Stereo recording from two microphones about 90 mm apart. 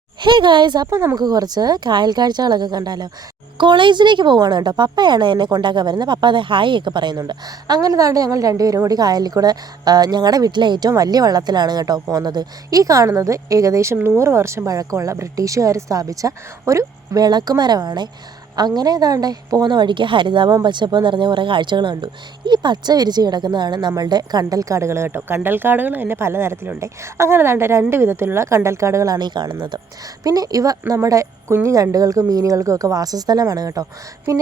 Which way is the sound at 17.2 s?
50° right (ahead or behind).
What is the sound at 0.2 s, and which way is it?
A woman's voice, 60° right (ahead or behind).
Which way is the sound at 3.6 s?
60° right (ahead or behind).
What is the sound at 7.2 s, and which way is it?
A woman's voice, 45° right (ahead or behind).